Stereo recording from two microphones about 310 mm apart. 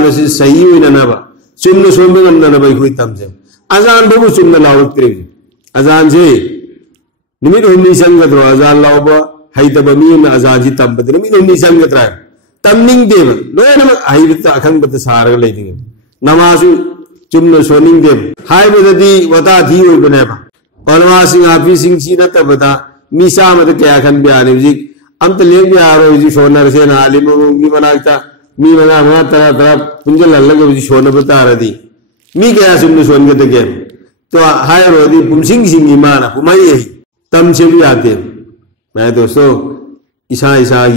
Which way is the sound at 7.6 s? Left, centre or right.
Left.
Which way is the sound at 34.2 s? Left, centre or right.
Left.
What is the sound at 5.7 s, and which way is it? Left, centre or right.
A man's voice, left.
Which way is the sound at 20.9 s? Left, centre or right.
Left.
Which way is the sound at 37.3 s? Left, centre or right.
Left.